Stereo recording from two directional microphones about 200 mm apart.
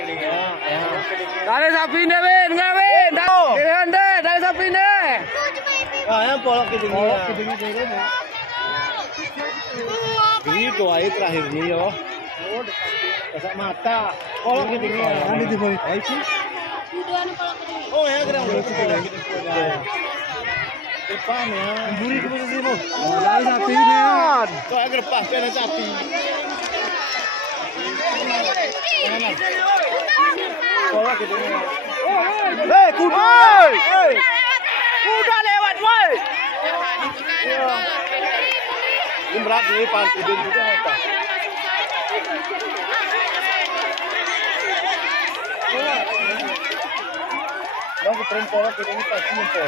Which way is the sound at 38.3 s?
20° right (ahead or behind).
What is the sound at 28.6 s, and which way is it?
Run, 45° right (ahead or behind).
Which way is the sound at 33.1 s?
20° left (ahead or behind).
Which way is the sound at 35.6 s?
Centre (ahead or behind).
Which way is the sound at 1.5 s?
10° right (ahead or behind).